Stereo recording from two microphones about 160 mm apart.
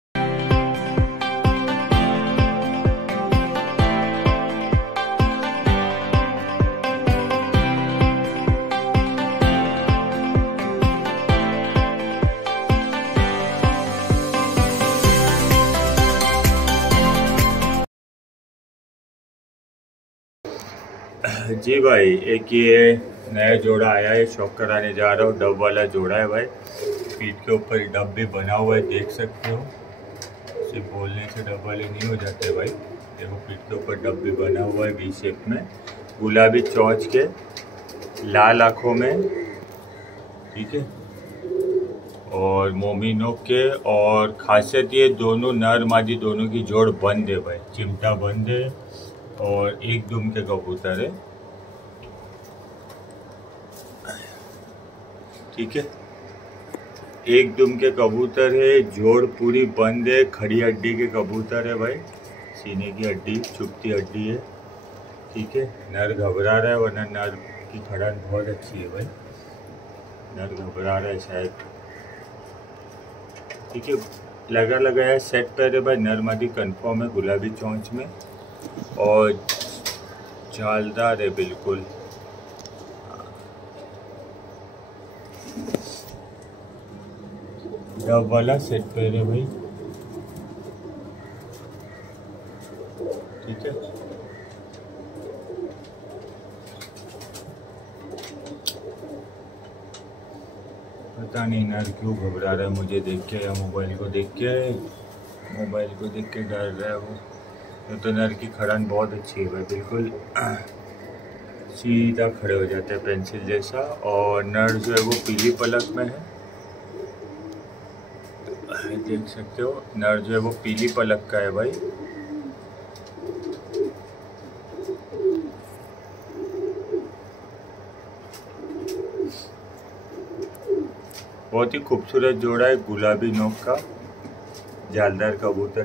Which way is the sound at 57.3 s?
10° right (ahead or behind).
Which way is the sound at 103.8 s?
25° left (ahead or behind).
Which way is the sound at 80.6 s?
Centre (ahead or behind).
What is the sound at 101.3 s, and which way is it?
A man's voice, 20° left (ahead or behind).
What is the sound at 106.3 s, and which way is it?
Speech, centre (ahead or behind).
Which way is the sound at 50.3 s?
15° left (ahead or behind).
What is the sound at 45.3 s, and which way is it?
A man's voice, 5° left (ahead or behind).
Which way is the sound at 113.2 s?
Centre (ahead or behind).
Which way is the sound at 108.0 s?
5° right (ahead or behind).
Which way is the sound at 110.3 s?
15° right (ahead or behind).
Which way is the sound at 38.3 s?
5° right (ahead or behind).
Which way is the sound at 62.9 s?
15° right (ahead or behind).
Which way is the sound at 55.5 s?
5° left (ahead or behind).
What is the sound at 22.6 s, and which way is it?
Speech, 20° right (ahead or behind).